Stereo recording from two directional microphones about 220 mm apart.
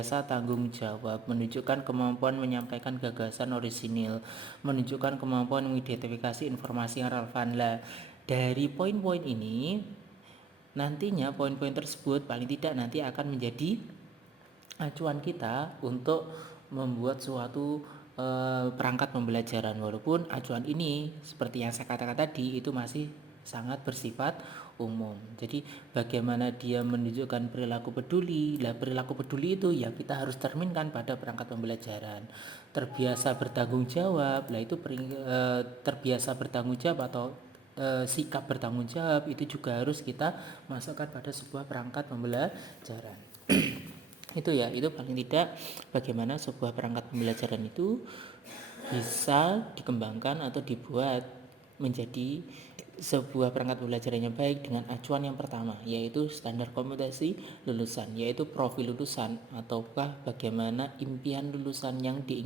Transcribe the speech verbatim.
Rasa tanggung jawab menunjukkan kemampuan menyampaikan gagasan orisinil, menunjukkan kemampuan mengidentifikasi informasi yang relevan. Lah, dari poin-poin ini nantinya poin-poin tersebut paling tidak nanti akan menjadi acuan kita untuk membuat suatu e, perangkat pembelajaran, walaupun acuan ini seperti yang saya katakan tadi itu masih sangat bersifat umum. Jadi bagaimana dia menunjukkan perilaku peduli. Lah, perilaku peduli itu ya kita harus cerminkan pada perangkat pembelajaran. Terbiasa bertanggung jawab, lah itu e, terbiasa bertanggung jawab atau e, sikap bertanggung jawab itu juga harus kita masukkan pada sebuah perangkat pembelajaran. Itu ya, itu paling tidak bagaimana sebuah perangkat pembelajaran itu bisa dikembangkan atau dibuat menjadi sebuah perangkat pembelajaran yang baik dengan acuan yang pertama, yaitu standar kompetensi lulusan, yaitu profil lulusan ataukah bagaimana impian lulusan yang diinginkan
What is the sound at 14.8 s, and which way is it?
Speech, 25° right (ahead or behind).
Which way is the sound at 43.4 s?
20° right (ahead or behind).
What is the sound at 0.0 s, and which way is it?
Speech, 30° right (ahead or behind).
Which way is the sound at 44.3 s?
20° right (ahead or behind).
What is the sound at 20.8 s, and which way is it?
Speech, 30° right (ahead or behind).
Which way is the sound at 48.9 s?
25° right (ahead or behind).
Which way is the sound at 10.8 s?
30° right (ahead or behind).